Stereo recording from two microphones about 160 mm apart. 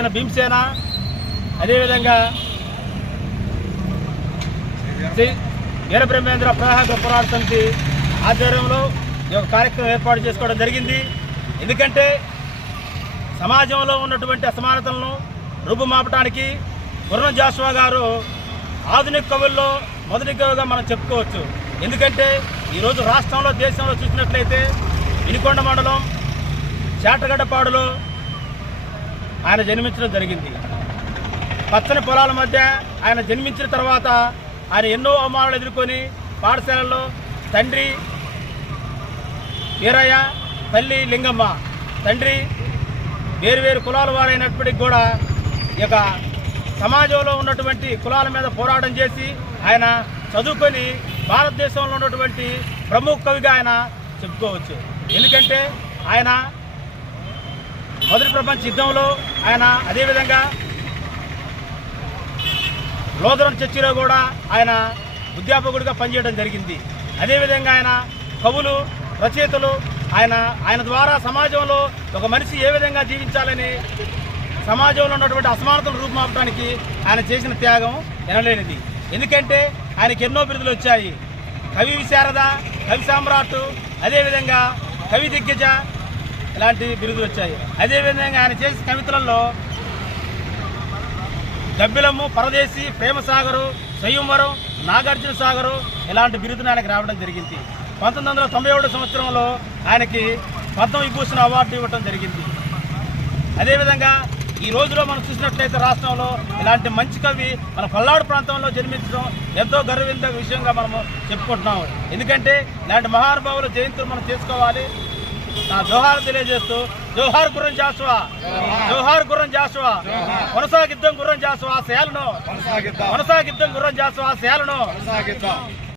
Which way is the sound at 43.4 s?
35° left (ahead or behind).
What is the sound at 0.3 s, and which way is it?
Speech, 30° left (ahead or behind).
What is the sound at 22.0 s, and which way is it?
Speech, 35° left (ahead or behind).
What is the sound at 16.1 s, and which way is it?
Speech, 40° left (ahead or behind).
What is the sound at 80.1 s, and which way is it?
Speech, 40° left (ahead or behind).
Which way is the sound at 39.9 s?
35° left (ahead or behind).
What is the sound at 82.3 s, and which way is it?
Speech, 40° left (ahead or behind).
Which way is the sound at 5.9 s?
35° left (ahead or behind).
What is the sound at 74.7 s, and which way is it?
Speech, 40° left (ahead or behind).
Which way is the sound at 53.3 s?
35° left (ahead or behind).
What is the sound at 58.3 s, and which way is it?
A man's voice, 30° left (ahead or behind).